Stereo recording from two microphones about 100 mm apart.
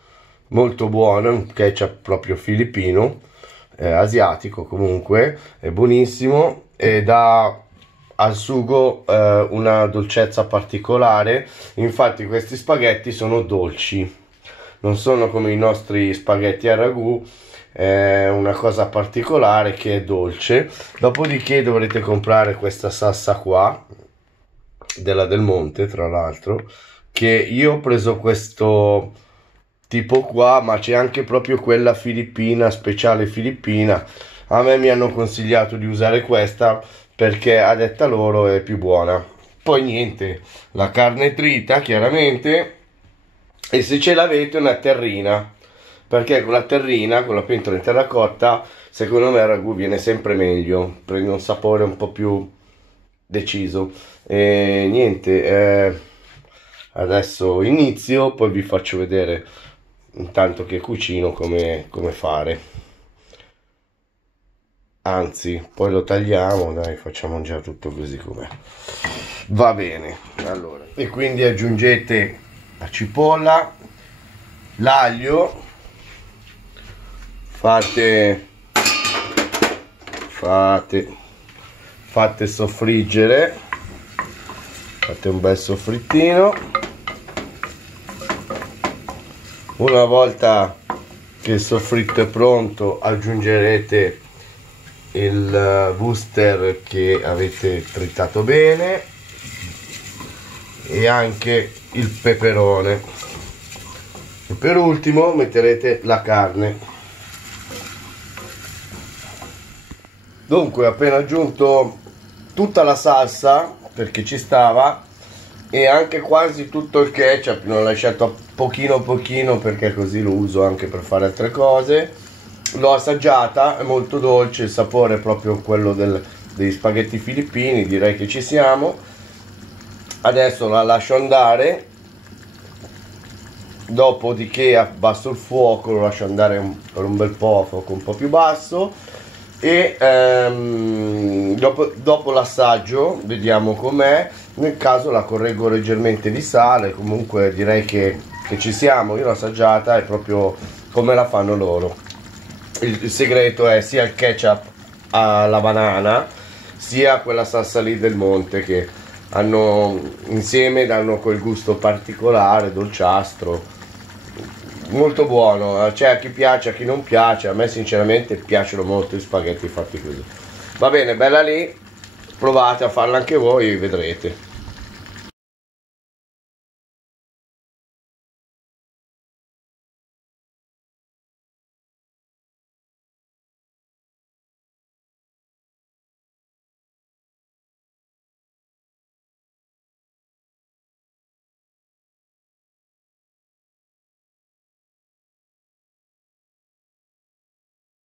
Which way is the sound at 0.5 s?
15° right (ahead or behind).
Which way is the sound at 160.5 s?
35° right (ahead or behind).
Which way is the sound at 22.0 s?
15° right (ahead or behind).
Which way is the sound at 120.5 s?
20° right (ahead or behind).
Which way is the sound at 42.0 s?
15° right (ahead or behind).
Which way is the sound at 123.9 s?
30° right (ahead or behind).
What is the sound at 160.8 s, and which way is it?
Speech, 25° right (ahead or behind).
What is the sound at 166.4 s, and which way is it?
Speech, 20° right (ahead or behind).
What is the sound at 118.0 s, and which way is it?
Speech, 15° right (ahead or behind).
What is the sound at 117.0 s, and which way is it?
Speech, 10° left (ahead or behind).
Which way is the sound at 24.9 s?
5° right (ahead or behind).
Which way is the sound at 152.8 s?
20° right (ahead or behind).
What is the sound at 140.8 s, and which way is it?
Speech, 15° right (ahead or behind).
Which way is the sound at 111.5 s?
45° right (ahead or behind).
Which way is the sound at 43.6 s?
15° right (ahead or behind).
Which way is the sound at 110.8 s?
20° right (ahead or behind).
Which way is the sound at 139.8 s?
20° left (ahead or behind).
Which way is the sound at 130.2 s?
25° right (ahead or behind).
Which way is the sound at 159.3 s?
20° right (ahead or behind).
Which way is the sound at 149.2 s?
15° right (ahead or behind).